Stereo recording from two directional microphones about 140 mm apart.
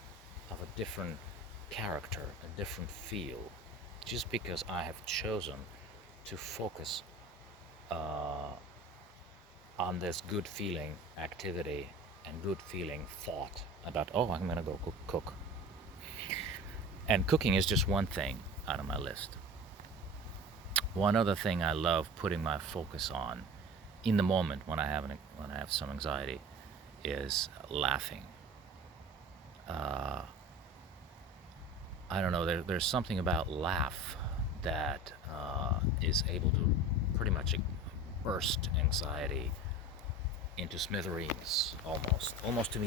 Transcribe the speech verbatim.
of a different character, a different feel, just because I have chosen to focus uh, on this good feeling activity and good feeling thought about, oh, I'm gonna go cook, cook. And cooking is just one thing out of my list. One other thing I love putting my focus on in the moment when I have an, when I have some anxiety is laughing. Uh, I don't know, there, there's something about laugh that uh, is able to pretty much burst anxiety into smithereens, almost, almost to me.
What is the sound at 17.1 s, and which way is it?
Speech, centre (ahead or behind).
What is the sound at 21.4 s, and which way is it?
Speech, centre (ahead or behind).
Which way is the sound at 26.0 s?
Centre (ahead or behind).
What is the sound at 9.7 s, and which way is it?
Speech, centre (ahead or behind).